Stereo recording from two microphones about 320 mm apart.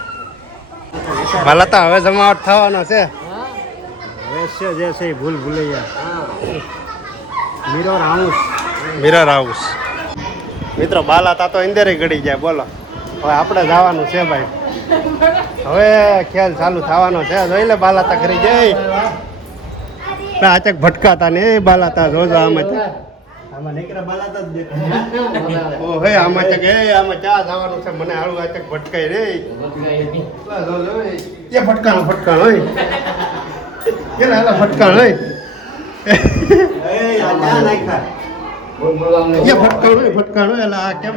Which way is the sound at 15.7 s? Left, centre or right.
Centre.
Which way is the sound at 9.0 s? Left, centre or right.
Centre.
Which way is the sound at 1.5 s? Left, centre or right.
Centre.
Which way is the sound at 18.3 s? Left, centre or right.
Right.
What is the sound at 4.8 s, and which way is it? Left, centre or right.
Speech, centre.